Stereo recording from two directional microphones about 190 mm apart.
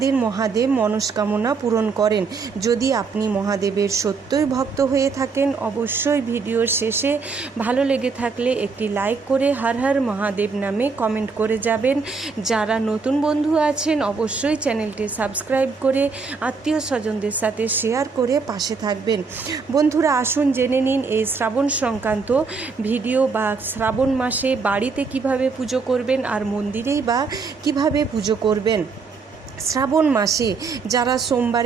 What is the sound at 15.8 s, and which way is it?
A woman's voice, 10° right (ahead or behind).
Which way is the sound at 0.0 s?
15° right (ahead or behind).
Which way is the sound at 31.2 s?
5° right (ahead or behind).